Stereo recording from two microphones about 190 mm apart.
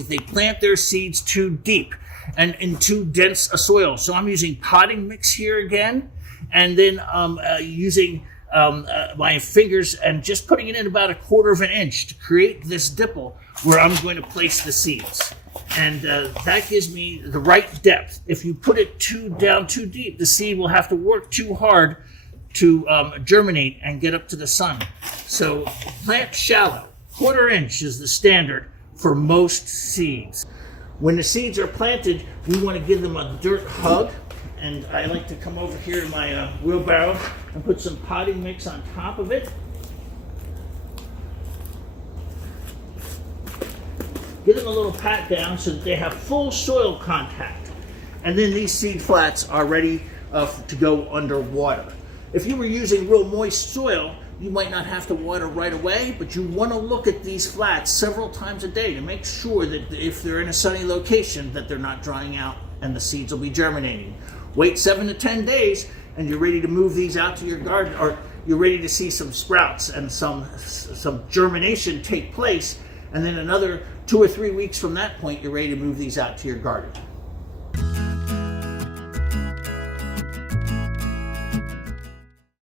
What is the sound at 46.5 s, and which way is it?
A man's voice, centre (ahead or behind).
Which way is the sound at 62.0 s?
20° right (ahead or behind).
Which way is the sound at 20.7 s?
50° right (ahead or behind).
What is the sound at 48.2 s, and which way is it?
A man's voice, 15° right (ahead or behind).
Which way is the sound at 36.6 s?
15° right (ahead or behind).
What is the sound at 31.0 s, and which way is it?
Speech, 20° right (ahead or behind).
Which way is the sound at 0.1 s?
60° right (ahead or behind).